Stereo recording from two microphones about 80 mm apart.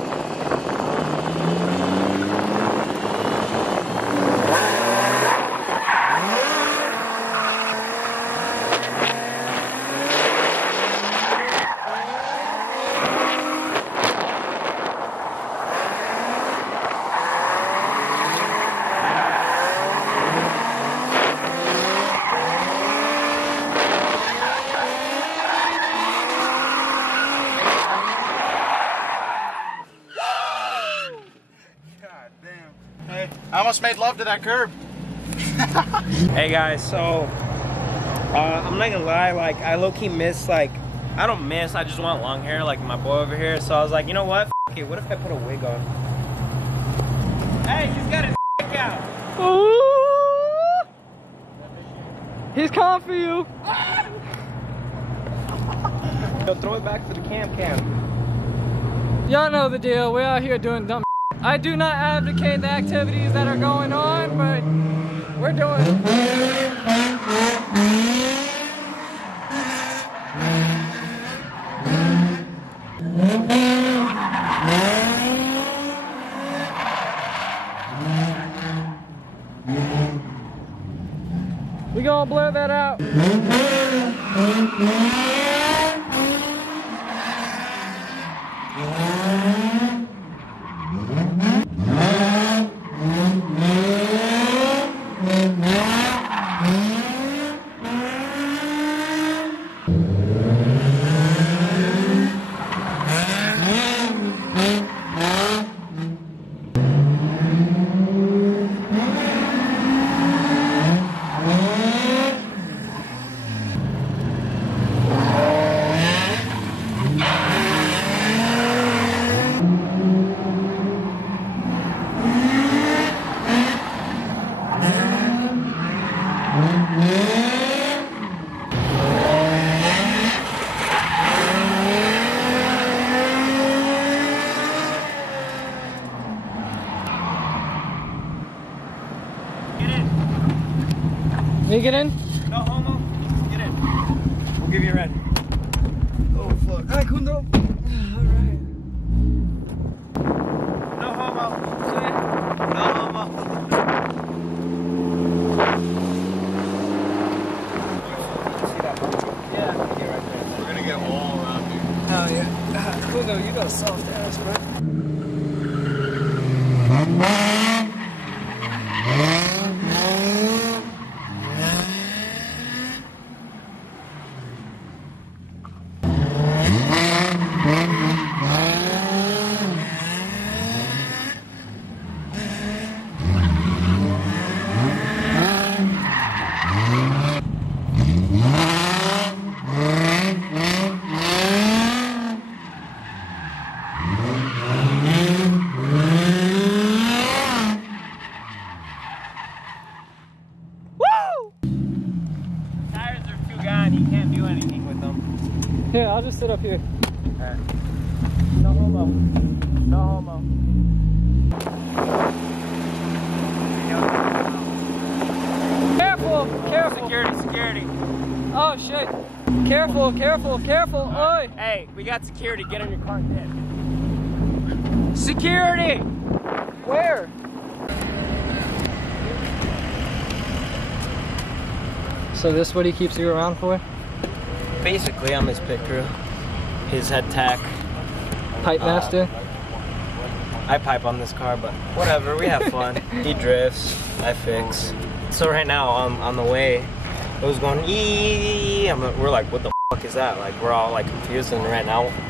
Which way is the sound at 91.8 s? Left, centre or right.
Centre.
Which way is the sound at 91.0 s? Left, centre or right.
Centre.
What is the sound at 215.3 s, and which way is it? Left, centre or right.
Vehicle, centre.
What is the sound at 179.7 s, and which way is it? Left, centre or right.
Vehicle, left.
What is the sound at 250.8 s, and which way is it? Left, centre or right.
Speech, centre.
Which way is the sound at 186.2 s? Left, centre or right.
Right.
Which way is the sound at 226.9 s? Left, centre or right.
Left.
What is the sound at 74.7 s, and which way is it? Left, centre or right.
Vehicle, centre.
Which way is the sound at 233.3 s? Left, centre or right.
Right.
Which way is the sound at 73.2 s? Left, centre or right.
Centre.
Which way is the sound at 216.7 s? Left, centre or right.
Right.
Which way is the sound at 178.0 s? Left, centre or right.
Centre.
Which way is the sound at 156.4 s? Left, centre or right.
Centre.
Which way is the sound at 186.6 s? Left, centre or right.
Centre.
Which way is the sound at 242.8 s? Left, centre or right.
Centre.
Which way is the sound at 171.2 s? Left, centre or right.
Left.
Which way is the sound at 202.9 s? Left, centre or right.
Centre.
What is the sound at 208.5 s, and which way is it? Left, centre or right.
Vehicle, centre.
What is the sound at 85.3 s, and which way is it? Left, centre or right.
Vehicle, centre.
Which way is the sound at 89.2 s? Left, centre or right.
Left.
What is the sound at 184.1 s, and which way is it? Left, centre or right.
Vehicle, centre.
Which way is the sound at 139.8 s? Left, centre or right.
Centre.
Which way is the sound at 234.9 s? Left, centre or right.
Centre.